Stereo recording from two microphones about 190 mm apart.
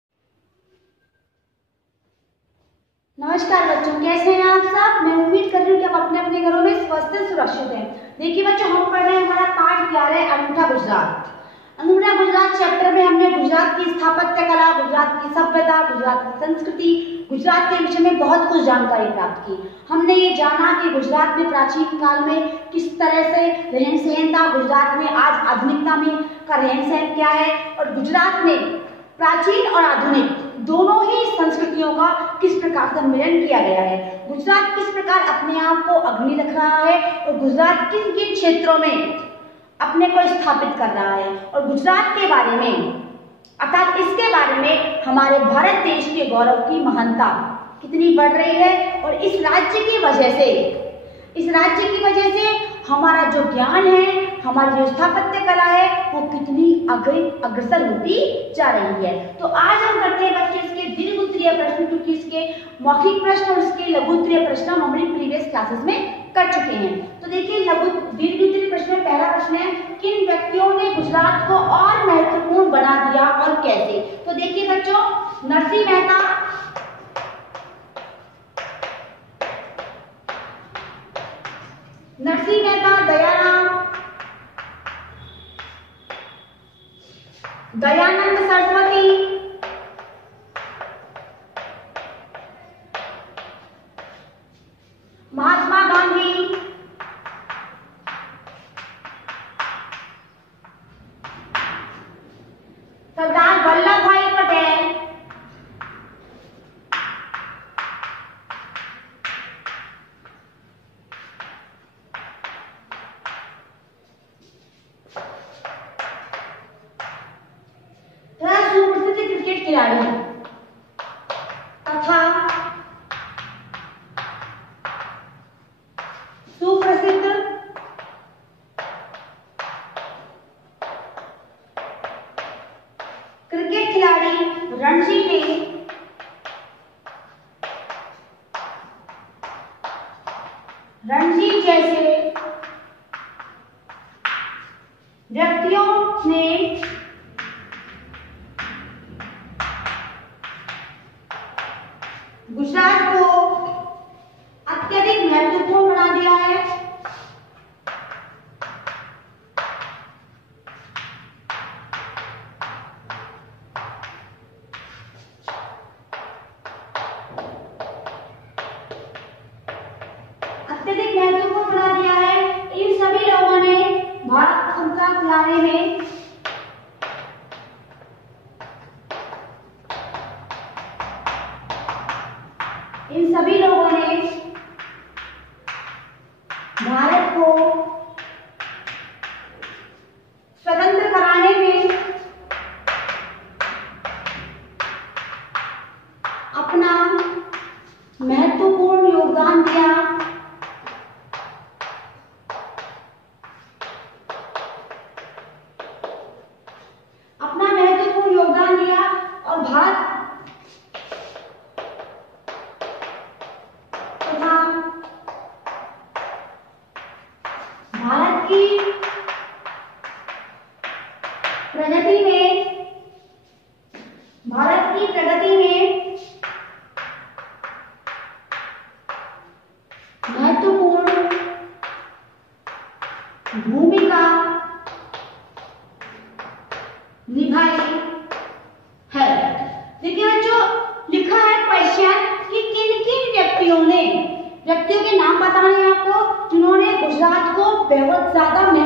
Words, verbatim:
नमस्कार बच्चों, कैसे हैं आप सब। मैं उम्मीद कर रही हूँ कि आप अपने अपने घरों में स्वस्थ और सुरक्षित हैं। देखिए बच्चों, हम पढ़ रहे हैं हमारा पाठ ग्यारह है अनूठा गुजरात। अनूठा गुजरात चैप्टर में हमने गुजरात की स्थापत्य कला, गुजरात की सभ्यता, गुजरात की संस्कृति, गुजरात के विषय में बहुत कुछ जानकारी प्राप्त की। हमने ये जाना कि गुजरात में प्राचीन काल में किस तरह से रहन सहन था, गुजरात में आज आधुनिकता में का रहन सहन क्या है, और गुजरात में प्राचीन और आधुनिक दोनों ही संस्कृतियों का किस प्रकार से मिलन किया गया है। गुजरात किस प्रकार अपने आप को अग्रणी रख रहा है और गुजरात किन किन क्षेत्रों में अपने को स्थापित कर रहा है, और गुजरात के बारे में अर्थात इसके बारे में हमारे भारत देश के गौरव की महानता कितनी बढ़ रही है, और इस राज्य की वजह से इस राज्य की वजह से हमारा जो ज्ञान है, हमारी जो स्थापत्य कला है, वो कितनी अग्रसर होती जा रही है। तो आज हम करते हैं बच्चे इसके दीर्घ उत्तरीय प्रश्न, क्योंकि इसके मौखिक प्रश्न और इसके लघु उत्तरीय प्रश्न हम हमारी प्रीवियस क्लासेस में कर चुके हैं। तो देखिए, लघु दीर्घ उत्तरीय प्रश्न में पहला प्रश्न है, किन व्यक्तियों ने गुजरात को और महत्वपूर्ण बना दिया और कैसे। तो देखिए बच्चों, नरसिंह मेहता, नरसिंह मेहता, दयाराम, दयानंद सरस्वती, महात्मा गांधी, सरदार वल्लभ भाई पटेल, क्रिकेट खिलाड़ी तथा सुप्रसिद्ध क्रिकेट खिलाड़ी रणजी ने रणजी जैसे व्यक्तियों ने गुजरात को अत्यधिक महत्वपूर्ण बना दिया है। अत्यधिक महत्वपूर्ण बना दिया है। इन सभी लोगों ने भारत संस्था खिलाने में इन सभी लोगों ने भारत को स्वतंत्र कराने में अपना महत्वपूर्ण योगदान दिया। अपना महत्वपूर्ण योगदान दिया और भारत भारत की प्रगति में भारत की प्रगति में महत्वपूर्ण भूमिका निभाई है। देखिए बच्चों, लिखा है क्वेश्चन कि किन किन व्यक्तियों ने व्यक्तियों के नाम बताने हैं आपको, जिन्होंने गुजरात को बहुत ज्यादा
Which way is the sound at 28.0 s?
15° left (ahead or behind).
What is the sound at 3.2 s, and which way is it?
A woman's voice, 20° left (ahead or behind).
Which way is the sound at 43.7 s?
10° left (ahead or behind).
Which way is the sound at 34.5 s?
15° left (ahead or behind).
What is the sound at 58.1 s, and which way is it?
A woman's voice, 15° left (ahead or behind).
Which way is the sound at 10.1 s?
15° left (ahead or behind).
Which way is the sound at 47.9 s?
15° left (ahead or behind).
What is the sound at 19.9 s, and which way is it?
Child singing, 20° left (ahead or behind).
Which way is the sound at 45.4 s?
10° left (ahead or behind).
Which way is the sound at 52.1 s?
15° left (ahead or behind).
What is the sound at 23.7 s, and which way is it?
A woman's voice, 20° left (ahead or behind).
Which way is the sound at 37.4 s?
15° left (ahead or behind).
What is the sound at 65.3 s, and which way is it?
A woman's voice, 15° left (ahead or behind).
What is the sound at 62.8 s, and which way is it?
A woman's voice, 20° left (ahead or behind).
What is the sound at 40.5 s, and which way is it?
A woman's voice, 10° left (ahead or behind).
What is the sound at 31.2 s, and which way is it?
A woman's voice, 15° left (ahead or behind).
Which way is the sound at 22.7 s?
20° left (ahead or behind).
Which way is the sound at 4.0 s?
20° left (ahead or behind).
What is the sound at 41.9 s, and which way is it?
A woman's voice, 10° left (ahead or behind).